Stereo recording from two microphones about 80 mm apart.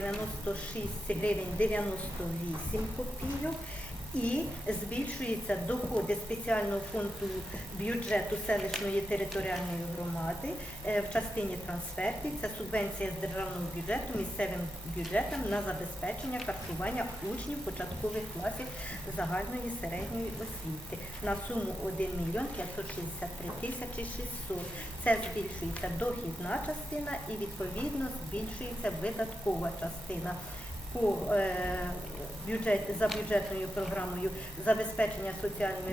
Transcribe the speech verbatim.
дев'яносто шість гривень дев'яносто вісім копійок. І збільшуються доходи спеціального фонду бюджету селищної територіальної громади в частині трансфертів. Це субвенція з державного бюджету місцевим бюджетам на забезпечення харчування учнів початкових класів загальної середньої освіти на суму один мільйон п'ятсот шістдесят три тисячі шістсот. Це збільшується дохідна частина і відповідно збільшується видаткова частина. По бюджет, за бюджетною програмою забезпечення соціальними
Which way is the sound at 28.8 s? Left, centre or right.
Centre.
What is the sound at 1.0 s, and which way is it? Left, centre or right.
Speech, centre.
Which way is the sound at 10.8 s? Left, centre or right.
Centre.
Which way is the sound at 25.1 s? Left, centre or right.
Centre.